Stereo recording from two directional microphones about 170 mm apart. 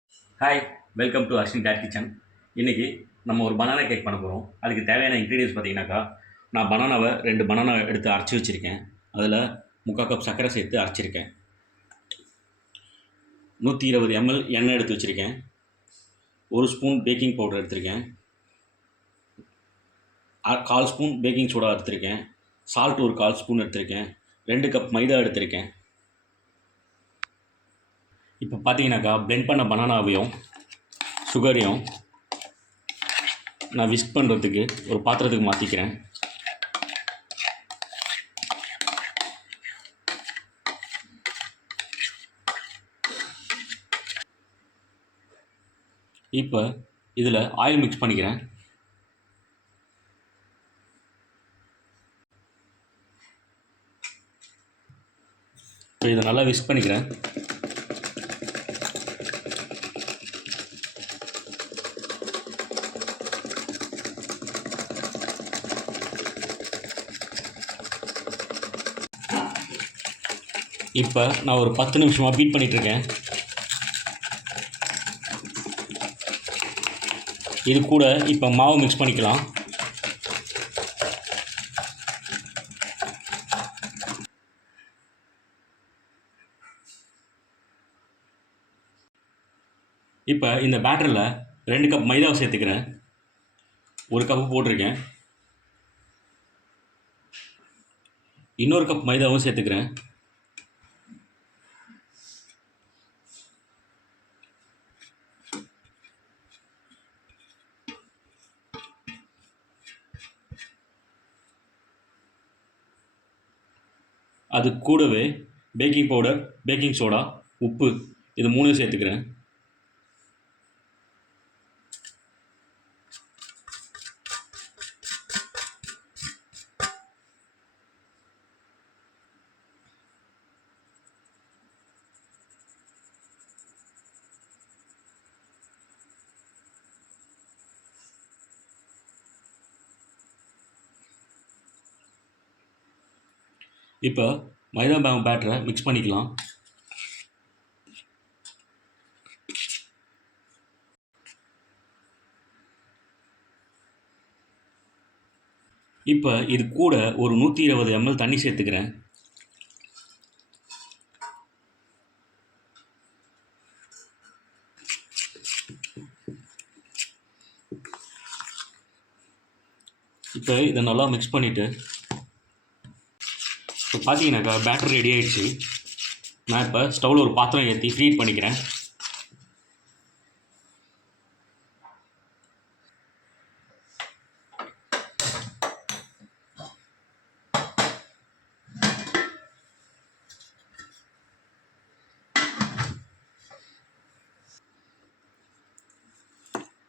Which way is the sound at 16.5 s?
55° right (ahead or behind).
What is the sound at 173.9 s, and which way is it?
Speech, 45° right (ahead or behind).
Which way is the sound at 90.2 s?
50° right (ahead or behind).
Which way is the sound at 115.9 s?
45° right (ahead or behind).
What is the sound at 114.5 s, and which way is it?
Speech, 50° right (ahead or behind).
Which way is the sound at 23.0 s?
55° right (ahead or behind).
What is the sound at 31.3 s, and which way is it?
Speech, 35° right (ahead or behind).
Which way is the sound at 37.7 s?
5° right (ahead or behind).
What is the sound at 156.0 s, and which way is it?
Speech, 50° right (ahead or behind).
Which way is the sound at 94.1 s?
45° right (ahead or behind).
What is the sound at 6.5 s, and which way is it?
Speech, 50° right (ahead or behind).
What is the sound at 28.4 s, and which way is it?
Speech, 45° right (ahead or behind).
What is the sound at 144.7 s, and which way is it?
Speech, 65° right (ahead or behind).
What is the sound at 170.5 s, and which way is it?
Speech, 45° right (ahead or behind).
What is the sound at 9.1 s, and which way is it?
Speech, 55° right (ahead or behind).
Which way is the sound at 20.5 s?
55° right (ahead or behind).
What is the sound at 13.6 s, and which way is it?
Speech, 65° right (ahead or behind).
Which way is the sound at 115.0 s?
35° right (ahead or behind).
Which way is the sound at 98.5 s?
55° right (ahead or behind).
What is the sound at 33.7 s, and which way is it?
Speech, 35° right (ahead or behind).